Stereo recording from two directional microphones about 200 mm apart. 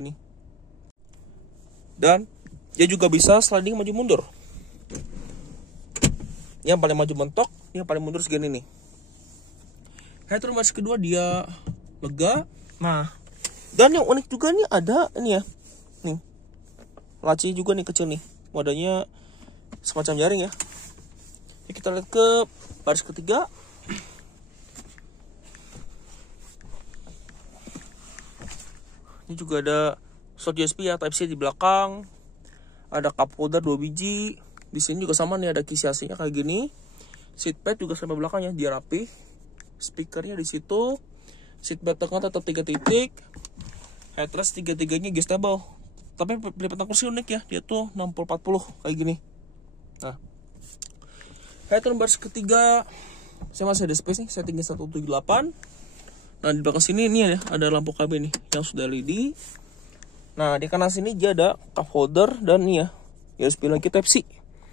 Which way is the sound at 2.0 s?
40° right (ahead or behind).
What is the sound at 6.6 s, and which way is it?
Speech, 30° right (ahead or behind).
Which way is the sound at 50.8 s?
35° right (ahead or behind).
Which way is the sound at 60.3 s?
5° left (ahead or behind).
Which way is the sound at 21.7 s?
20° right (ahead or behind).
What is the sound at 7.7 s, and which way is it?
Speech, 10° right (ahead or behind).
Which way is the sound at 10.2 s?
50° right (ahead or behind).